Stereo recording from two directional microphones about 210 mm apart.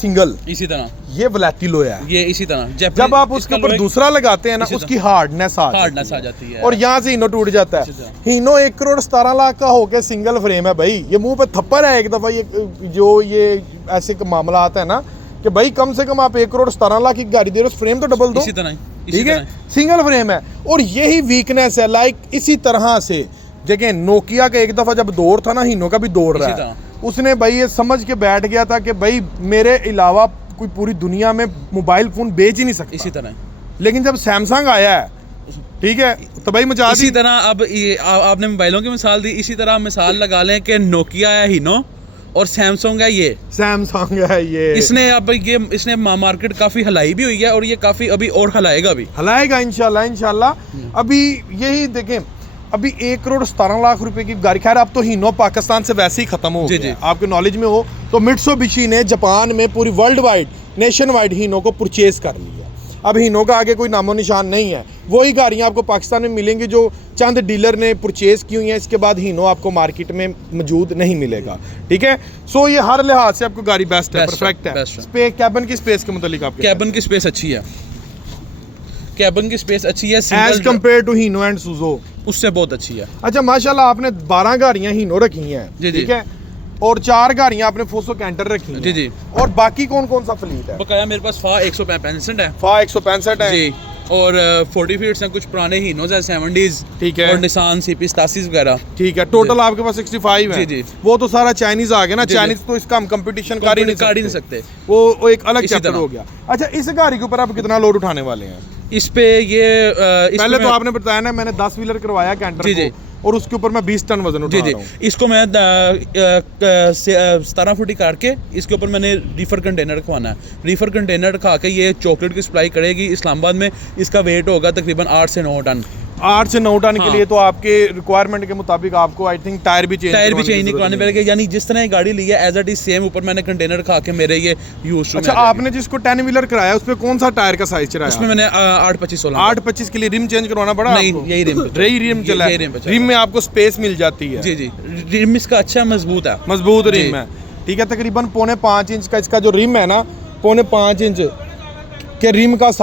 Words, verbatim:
Single इसी तरह, ये वलैती लोया है, ये इसी तरह। जब आप उसके ऊपर दूसरा लगाते हैं ना, उसकी हार्डनेस हार्डनेस आ जाती है और यहाँ से हीनो टूट जाता है। हीनो एक करोड़ सतारह लाख का होके सिंगल फ्रेम है भाई, ये मुंह पे थप्पड़ है एक दफा। ये जो ये ऐसे मामला आता है ना कि भाई कम से कम आप एक करोड़ सतारह लाख की गाड़ी दे रहे हो, फ्रेम तो डबल दो, ठीक है, सिंगल फ्रेम है। और यही वीकनेस है। लाइक इसी तरह से देखें, नोकिया का एक दफा जब दौर था ना, हीनो का भी दौर रहा है। उसने भाई ये समझ के बैठ गया था कि भाई मेरे अलावा कोई पूरी दुनिया में मोबाइल फोन बेच ही नहीं सकता, इसी तरह। लेकिन जब सैमसंग आया है, ठीक है, तो भाई मजा इसी तरह। अब आपने मोबाइलों की मिसाल दी, इसी तरह मिसाल लगा लें कि नोकिया है हीनो और सैमसंग है ये सैमसंग है ये इसने अब ये इसने मार्केट काफी हिलाई भी हुई है और ये काफी अभी और हिलाएगा भी हिलाएगा इंशाल्लाह इंशाल्लाह। अभी यही देखें, अभी एक करोड़ सतारह लाख रुपए की गाड़ी, खैर अब तो हीनो पाकिस्तान से वैसे ही खत्म हो गया। आपके नॉलेज में हो तो मित्सुबिशी ने जापान में पूरी वर्ल्ड वाइड नेशन वाइड हीनो को परचेज कर लिया। अब हीनो का आगे कोई नामो निशान नहीं है। वही गाड़ियाँ आपको पाकिस्तान में मिलेंगी जो चंद डीलर ने परचेज़ की हुई हैं। इसके बाद हीनो आपको मार्केट में मौजूद नहीं मिलेगा, ठीक है। सो ये हर लिहाज से आपको गाड़ी बेस्ट है, परफेक्ट है। स्पेस, कैबिन की स्पेस के मुतालिक आपके कैबिन की स्पेस अच्छी है, कैबिन की स्पेस अच्छी है एज कम्पेयर टू हीनो एंड सुजो, उससे बहुत अच्छी है। अच्छा माशाल्लाह, आपने बारह गाड़ियाँ हीनो रखी हैं, ठीक है, और चार गाड़ियां आपने फोसो कैंटर रखी हैं। जी जी। और बाकी कौन कौन सा फ्लीट है? बकाया मेरे पास फा एक सौ पैंसठ है, फा एक सौ पैंसठ है जी, और फोर्टी फीट्स हैं, कुछ पुराने हीनोज हैं सेवेंटीज़, ठीक है, और निसान सीपी सतासी वगैरह, ठीक है। टोटल आपके पास सिक्सटी फाइव है। जी जी। वो तो सारा चाइनीज आ गया ना, चाइनीज तो इसका हम कंपटीशन कर ही नहीं सकते, वो एक अलग चैप्टर हो गया। अच्छा, इस गाड़ी के ऊपर आप कितना लोड उठाने वाले हैं? इस पे ये पहले तो आपने बताया ना, मैंने दस व्हीलर करवाया कैंटर। जी जी। और उसके ऊपर मैं बीस टन वजन उठा रहा हूं। इसको मैं सतारह फुटी काट के इसके ऊपर मैंने रीफर कंटेनर रखवाना है। रीफर कंटेनर रखा के ये चॉकलेट की सप्लाई करेगी इस्लामाबाद में। इसका वेट होगा तकरीबन आठ से नौ टन। आठ से नौ टन हाँ। के लिए तो आपके रिक्वायरमेंट के मुताबिक आपको आई थिंक टायर भी चेंज टायर भी चेंज नहीं करवाने पड़ेगा। यानी जिस तरह गाड़ी ली है एज इट इज सेम ऊपर मैंने कंटेनर रखा के मेरे ये यूज। अच्छा, आपने जिसको टेन व्हीलर कराया उस पे कौन सा टायर का साइज चलाया? उसमें मैंने आठ पच्चीस सोलह आठ पच्चीस के लिए रिम चेंज करवाना पड़ा? नहीं, यही रिम यही रिम चला है। रिम में आपको स्पेस मिल जाती है। जी जी। रिम इसका अच्छा मजबूत है, मजबूत रिम है, ठीक है। तकरीबन पौने पाँच इंच का इसका जो रिम है ना, पौने पाँच इंच के रिम का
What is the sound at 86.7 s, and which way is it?
A man's voice, 5° right (ahead or behind).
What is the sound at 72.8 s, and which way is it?
A man's voice, 10° right (ahead or behind).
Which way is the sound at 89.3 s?
Centre (ahead or behind).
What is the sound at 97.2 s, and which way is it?
Speech, 55° right (ahead or behind).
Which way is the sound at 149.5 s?
25° right (ahead or behind).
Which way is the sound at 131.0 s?
60° right (ahead or behind).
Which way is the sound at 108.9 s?
60° right (ahead or behind).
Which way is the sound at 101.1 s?
5° left (ahead or behind).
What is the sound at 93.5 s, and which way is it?
Speech, 60° right (ahead or behind).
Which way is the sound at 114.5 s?
60° right (ahead or behind).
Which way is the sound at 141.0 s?
55° right (ahead or behind).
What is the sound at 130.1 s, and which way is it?
Speech, 60° right (ahead or behind).